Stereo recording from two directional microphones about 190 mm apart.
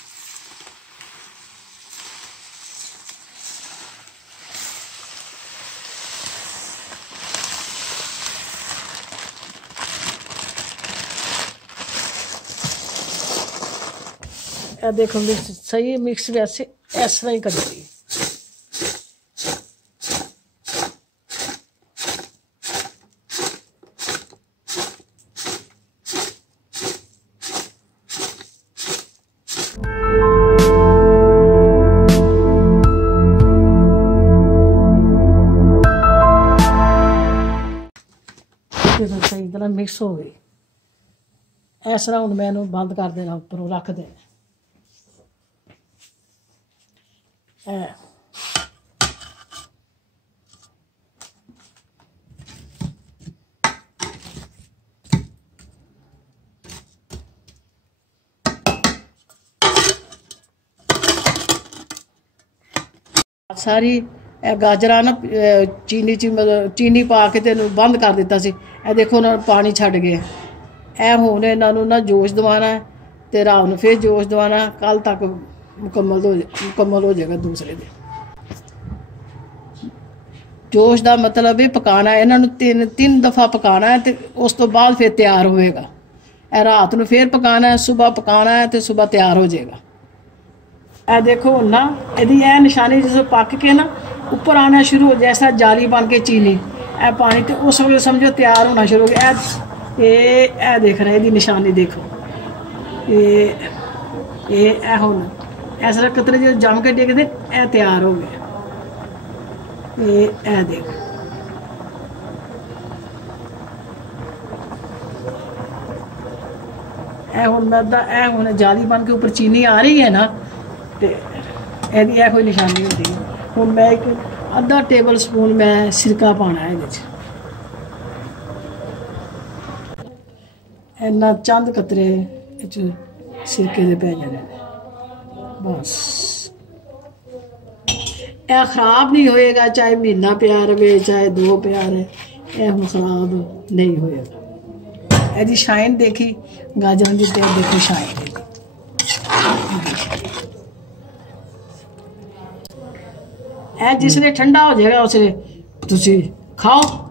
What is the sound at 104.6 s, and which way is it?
Speech, 55° left (ahead or behind).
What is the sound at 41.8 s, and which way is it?
Speech, 25° left (ahead or behind).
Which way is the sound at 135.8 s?
45° left (ahead or behind).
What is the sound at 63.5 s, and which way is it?
Speech, 50° left (ahead or behind).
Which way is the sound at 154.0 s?
40° left (ahead or behind).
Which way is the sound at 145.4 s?
45° left (ahead or behind).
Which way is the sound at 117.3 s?
50° left (ahead or behind).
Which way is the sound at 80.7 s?
45° left (ahead or behind).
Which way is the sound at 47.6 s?
25° left (ahead or behind).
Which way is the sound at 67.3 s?
45° left (ahead or behind).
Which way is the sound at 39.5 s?
Centre (ahead or behind).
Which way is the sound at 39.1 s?
15° right (ahead or behind).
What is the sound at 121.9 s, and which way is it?
A man's voice, 55° left (ahead or behind).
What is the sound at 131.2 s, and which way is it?
A woman's voice, 50° left (ahead or behind).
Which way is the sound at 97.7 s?
45° left (ahead or behind).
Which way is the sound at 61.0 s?
Centre (ahead or behind).